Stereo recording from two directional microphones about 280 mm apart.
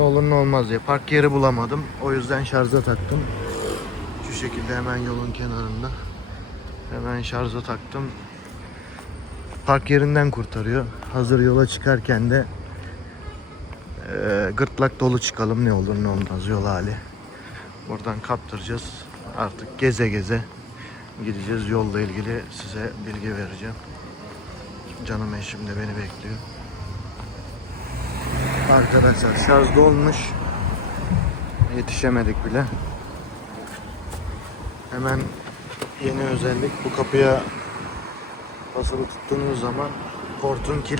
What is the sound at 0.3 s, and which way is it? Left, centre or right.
Speech, centre.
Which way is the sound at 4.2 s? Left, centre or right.
Centre.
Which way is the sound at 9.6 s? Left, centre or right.
Centre.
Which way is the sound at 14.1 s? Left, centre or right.
Centre.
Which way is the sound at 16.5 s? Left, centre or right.
Centre.